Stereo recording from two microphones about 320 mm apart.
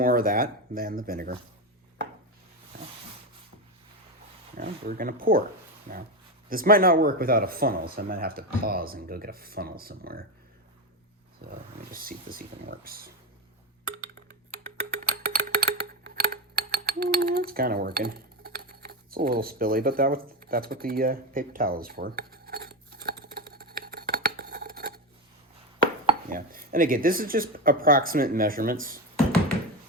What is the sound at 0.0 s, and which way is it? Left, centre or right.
Speech, right.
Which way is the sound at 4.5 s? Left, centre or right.
Right.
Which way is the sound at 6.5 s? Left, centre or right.
Right.